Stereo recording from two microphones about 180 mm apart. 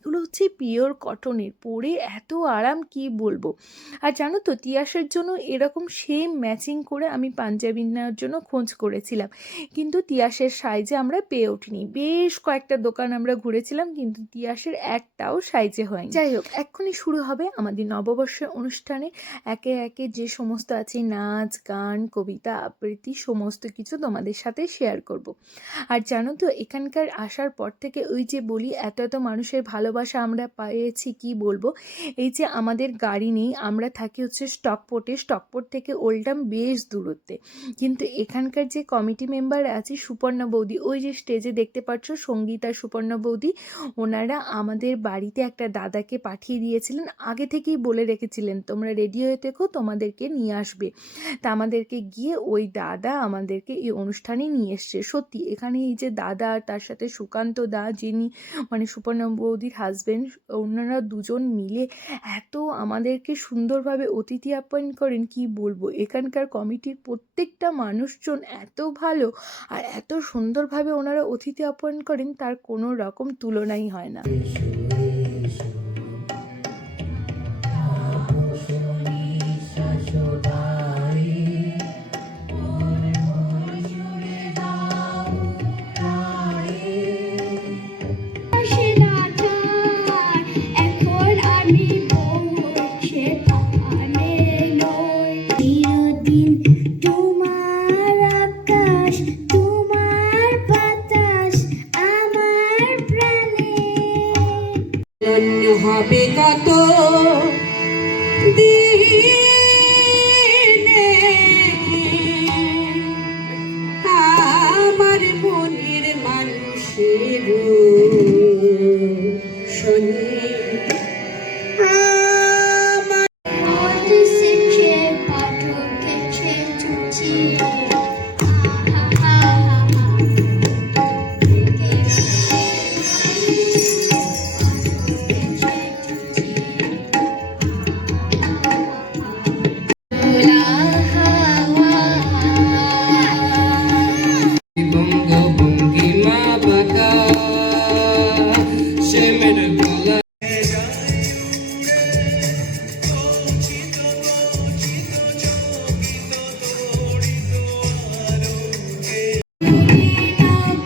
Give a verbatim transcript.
এগুলো হচ্ছে পিওর কটনের, পরে এত আরাম কি বলবো। আর জানো তো তিয়াসের জন্য এরকম সেম ম্যাচিং করে আমি পাঞ্জাবি নেওয়ার জন্য খোঁজ করেছিলাম, কিন্তু তিয়াসের সাইজে আমরা পেয়ে উঠিনি। বেশ কয়েকটা দোকান আমরা ঘুরেছিলাম, কিন্তু তিয়াসের একটাও সাইজে হয়নি। যাই হোক, এক্ষুনি শুরু হবে আমাদের নববর্ষের অনুষ্ঠানে। একে একে যে সমস্ত আছে নাচ গান কবিতা আবৃত্তি সমস্ত কিছু তোমাদের সাথে শেয়ার করব। আর জানো তো এখানকার আসার পর থেকে ওই যে বলি এত এত মানুষের ভালোবাসা আমরা পেয়েছি কি বলবো। এই যে আমাদের গাড়ি নেই, আমরা থাকি হচ্ছে স্টকপোর্টে, স্টকপোর্ট থেকে ওল্ডাম বেশ দূরত্বে, কিন্তু এখানকার যে কমিটি মেম্বার আছে সুপর্ণা বৌদি, ওই যে স্টেজে দেখতে পাচ্ছ সঙ্গীতা সুপর্ণা বৌদি, ওনারা আমাদের বাড়িতে একটা দাদাকে পাঠিয়ে দিয়েছিলেন, আগে থেকেই বলে রেখেছিলেন তোমরা রেডি হয়ে থেকো তোমাদেরকে নিয়ে আসবে। তা আমাদেরকে গিয়ে ওই দাদা আমাদেরকে এই অনুষ্ঠানে নিয়ে এসছে। সত্যি এখানে এই যে দাদা আর তার সাথে সুকান্ত দা যিনি মানে সুপর্ণা বৌদির হাজব্যান্ড, ওনারা দুজন মিলে এত আমাদেরকে সুন্দরভাবে অতিথি আপ্যায়ন করেন কি বলবো। এখানকার কমিটির প্রত্যেকটা মানুষজন এত ভালো আর এত সুন্দরভাবে ওনারা অতিথি আপ্যায়ন করেন তার কোনো রকম তুলনাই হয় না। হবে কত দিনে আমার মনের মানুষের শনি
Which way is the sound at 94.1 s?
25° right (ahead or behind).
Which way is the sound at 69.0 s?
15° right (ahead or behind).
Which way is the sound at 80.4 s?
30° right (ahead or behind).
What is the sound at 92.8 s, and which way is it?
Tabla, 30° right (ahead or behind).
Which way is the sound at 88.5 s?
30° right (ahead or behind).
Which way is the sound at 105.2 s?
25° right (ahead or behind).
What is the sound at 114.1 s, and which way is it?
Carnatic music, 20° right (ahead or behind).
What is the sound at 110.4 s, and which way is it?
Music, 15° right (ahead or behind).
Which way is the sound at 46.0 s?
15° right (ahead or behind).